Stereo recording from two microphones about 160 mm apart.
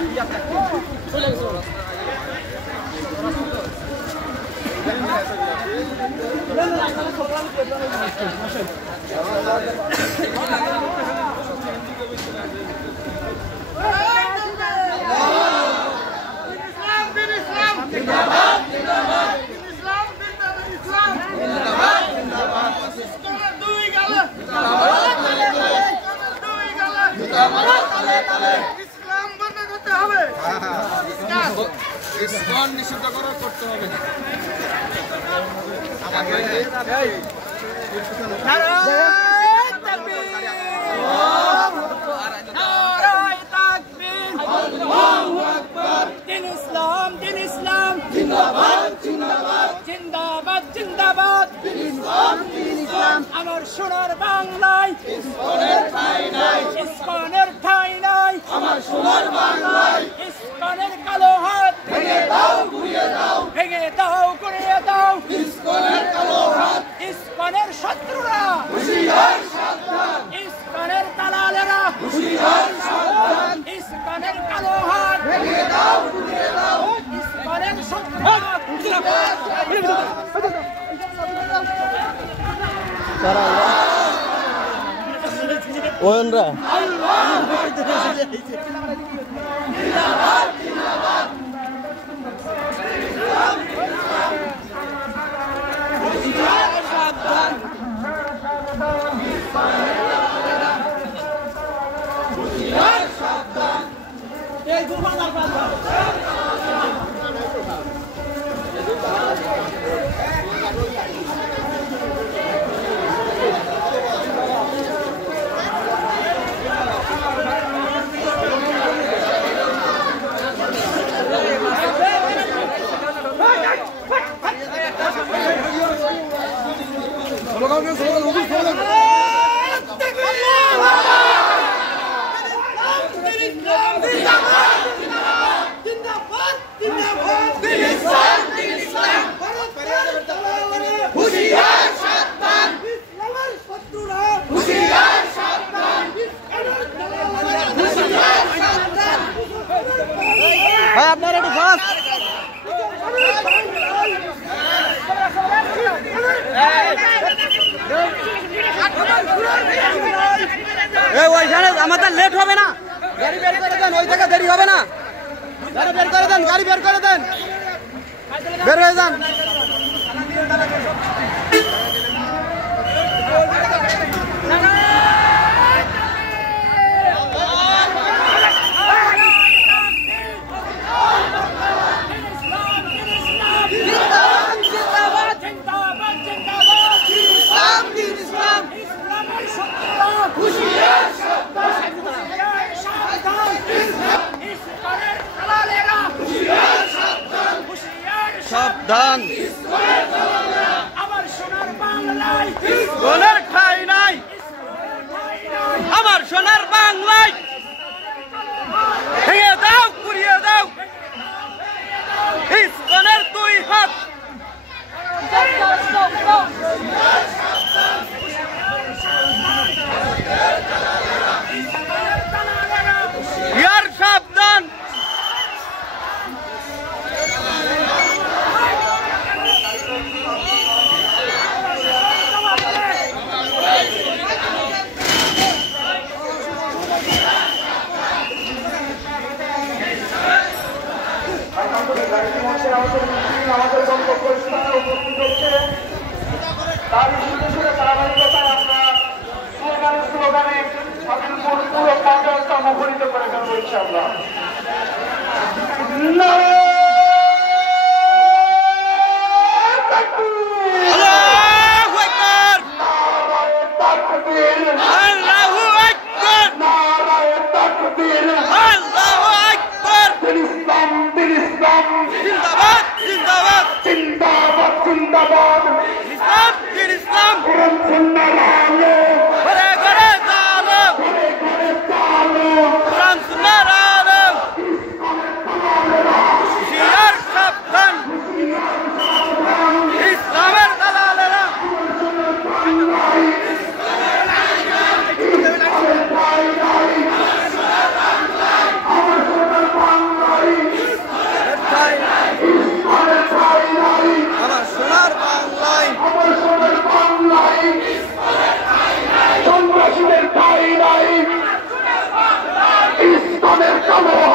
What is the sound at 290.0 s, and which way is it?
Crowd, 10° right (ahead or behind).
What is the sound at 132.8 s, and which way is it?
Chatter, 30° left (ahead or behind).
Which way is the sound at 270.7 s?
90° right.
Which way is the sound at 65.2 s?
30° right (ahead or behind).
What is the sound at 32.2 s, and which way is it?
Speech, 40° left (ahead or behind).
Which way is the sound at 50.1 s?
15° right (ahead or behind).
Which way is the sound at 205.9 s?
5° right (ahead or behind).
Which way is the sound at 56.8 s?
15° right (ahead or behind).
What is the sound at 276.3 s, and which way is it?
Battle cry, 10° right (ahead or behind).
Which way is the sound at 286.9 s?
15° right (ahead or behind).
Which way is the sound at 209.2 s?
10° right (ahead or behind).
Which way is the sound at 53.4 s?
25° right (ahead or behind).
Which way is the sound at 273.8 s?
90° right.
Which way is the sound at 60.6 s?
5° right (ahead or behind).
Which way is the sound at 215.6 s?
10° right (ahead or behind).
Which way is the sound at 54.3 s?
10° right (ahead or behind).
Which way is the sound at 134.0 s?
20° left (ahead or behind).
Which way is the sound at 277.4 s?
75° right (ahead or behind).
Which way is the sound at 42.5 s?
30° left (ahead or behind).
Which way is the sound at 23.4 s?
40° right (ahead or behind).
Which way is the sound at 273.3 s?
Centre (ahead or behind).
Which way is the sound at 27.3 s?
30° left (ahead or behind).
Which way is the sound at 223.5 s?
10° right (ahead or behind).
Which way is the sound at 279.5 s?
10° right (ahead or behind).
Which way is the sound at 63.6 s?
Centre (ahead or behind).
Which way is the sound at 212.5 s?
10° right (ahead or behind).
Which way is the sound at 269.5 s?
Centre (ahead or behind).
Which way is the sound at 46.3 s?
20° right (ahead or behind).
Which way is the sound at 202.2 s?
15° left (ahead or behind).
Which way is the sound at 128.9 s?
5° left (ahead or behind).